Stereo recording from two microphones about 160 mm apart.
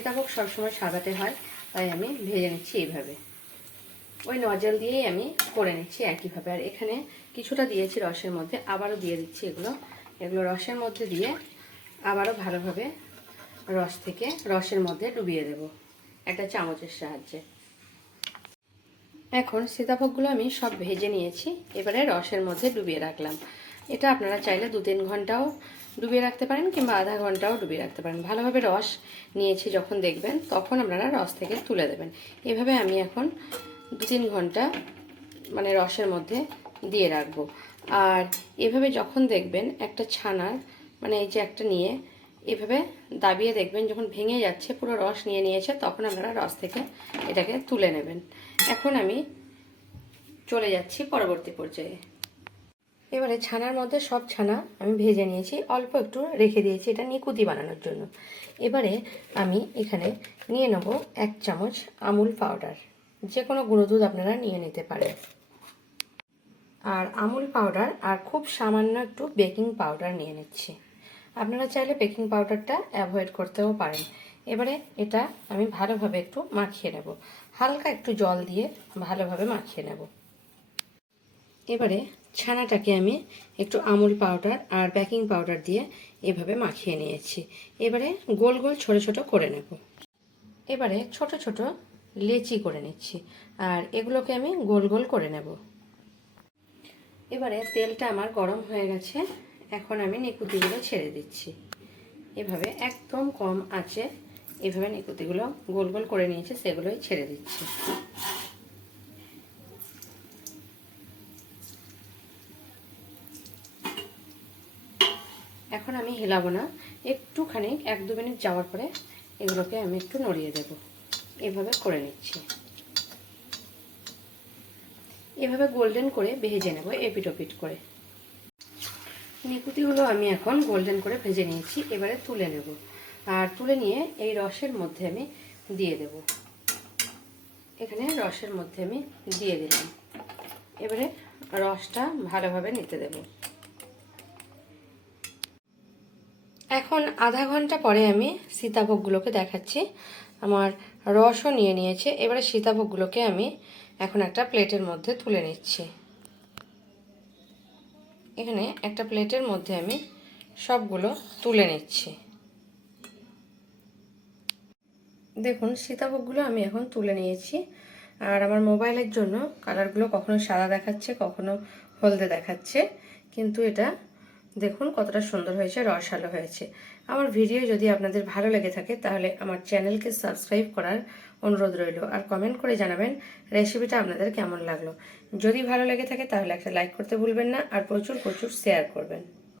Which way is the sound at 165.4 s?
Centre (ahead or behind).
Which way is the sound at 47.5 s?
15° left (ahead or behind).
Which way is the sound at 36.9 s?
15° left (ahead or behind).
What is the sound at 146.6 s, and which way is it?
A woman's voice, 15° left (ahead or behind).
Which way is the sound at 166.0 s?
5° left (ahead or behind).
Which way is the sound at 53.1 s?
20° left (ahead or behind).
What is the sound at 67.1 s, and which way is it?
Speech, 15° left (ahead or behind).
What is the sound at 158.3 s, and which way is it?
A woman's voice, 15° left (ahead or behind).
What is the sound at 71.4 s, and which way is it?
A woman's voice, 20° left (ahead or behind).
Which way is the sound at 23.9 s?
10° left (ahead or behind).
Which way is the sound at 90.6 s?
25° left (ahead or behind).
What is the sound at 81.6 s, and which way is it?
Speech, 45° left (ahead or behind).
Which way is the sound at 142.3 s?
10° left (ahead or behind).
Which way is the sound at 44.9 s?
10° left (ahead or behind).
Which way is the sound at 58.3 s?
25° left (ahead or behind).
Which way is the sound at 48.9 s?
Centre (ahead or behind).